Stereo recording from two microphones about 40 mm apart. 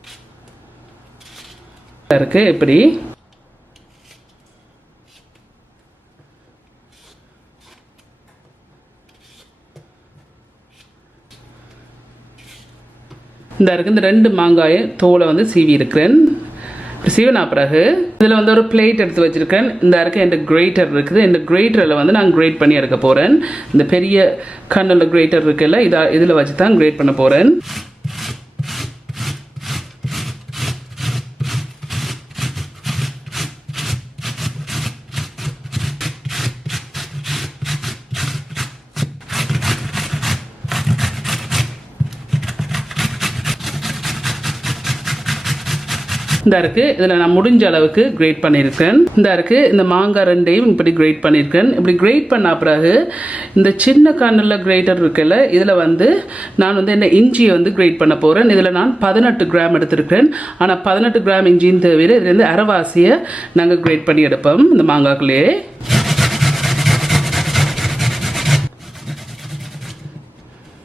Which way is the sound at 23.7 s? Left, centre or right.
Right.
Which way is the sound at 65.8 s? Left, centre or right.
Centre.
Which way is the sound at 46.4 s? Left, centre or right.
Right.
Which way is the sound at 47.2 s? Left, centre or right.
Right.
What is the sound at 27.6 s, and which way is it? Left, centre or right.
Wood, centre.